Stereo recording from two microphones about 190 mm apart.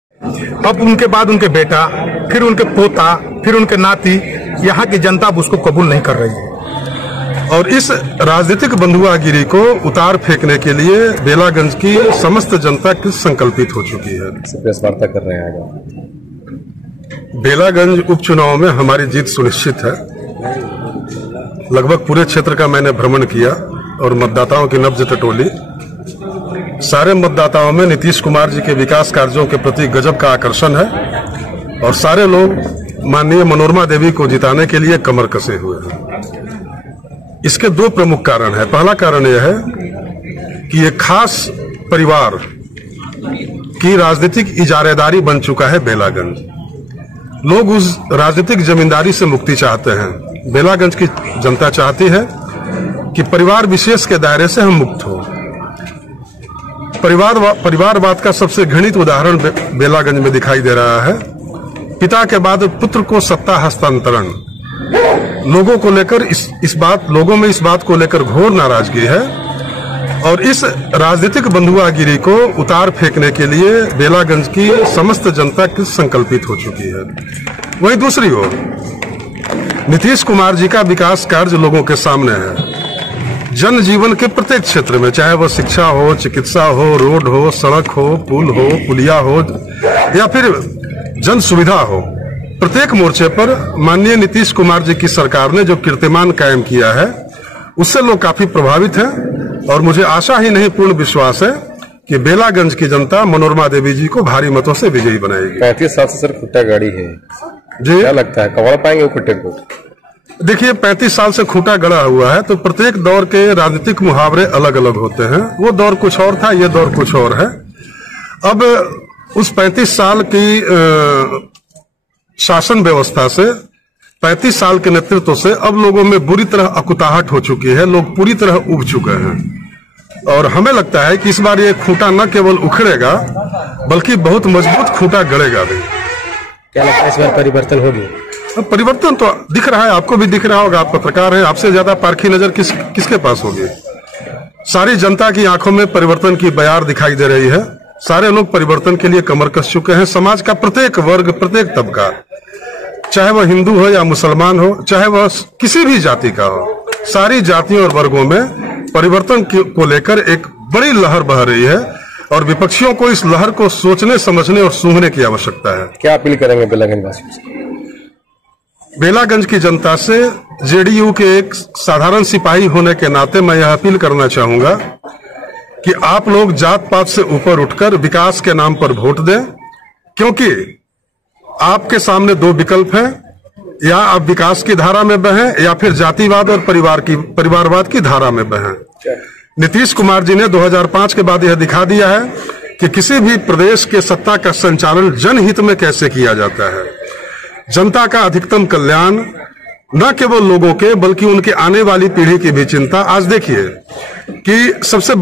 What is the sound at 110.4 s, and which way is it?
A man's voice, 5° left (ahead or behind).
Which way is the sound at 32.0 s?
5° left (ahead or behind).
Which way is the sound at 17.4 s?
5° left (ahead or behind).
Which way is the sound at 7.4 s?
Centre (ahead or behind).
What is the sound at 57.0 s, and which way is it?
A man's voice, 5° left (ahead or behind).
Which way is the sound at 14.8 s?
5° left (ahead or behind).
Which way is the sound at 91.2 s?
5° left (ahead or behind).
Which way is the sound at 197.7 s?
5° left (ahead or behind).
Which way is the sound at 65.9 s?
5° left (ahead or behind).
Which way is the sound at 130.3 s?
Centre (ahead or behind).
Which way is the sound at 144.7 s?
5° left (ahead or behind).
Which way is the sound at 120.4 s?
10° left (ahead or behind).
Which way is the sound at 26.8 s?
Centre (ahead or behind).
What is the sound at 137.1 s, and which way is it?
Speech, 60° left (ahead or behind).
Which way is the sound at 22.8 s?
Centre (ahead or behind).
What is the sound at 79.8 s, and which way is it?
Speech, 5° left (ahead or behind).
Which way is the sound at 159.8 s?
5° left (ahead or behind).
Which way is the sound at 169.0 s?
5° left (ahead or behind).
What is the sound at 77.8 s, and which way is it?
Speech, 5° left (ahead or behind).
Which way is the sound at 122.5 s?
Centre (ahead or behind).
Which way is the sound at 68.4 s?
Centre (ahead or behind).